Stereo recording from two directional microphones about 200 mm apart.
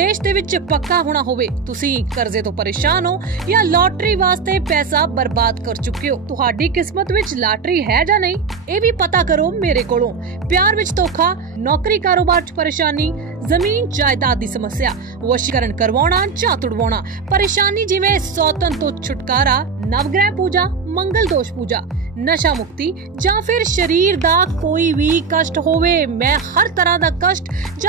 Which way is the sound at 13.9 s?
45° right (ahead or behind).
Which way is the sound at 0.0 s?
45° right (ahead or behind).